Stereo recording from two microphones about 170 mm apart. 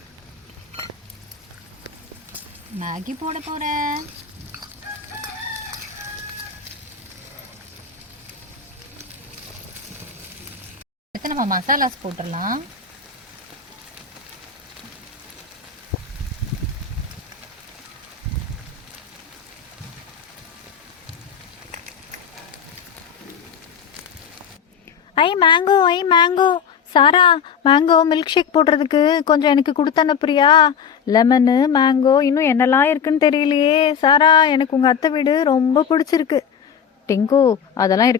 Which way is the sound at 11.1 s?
50° right (ahead or behind).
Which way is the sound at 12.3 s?
50° right (ahead or behind).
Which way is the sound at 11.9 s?
30° right (ahead or behind).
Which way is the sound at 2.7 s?
50° right (ahead or behind).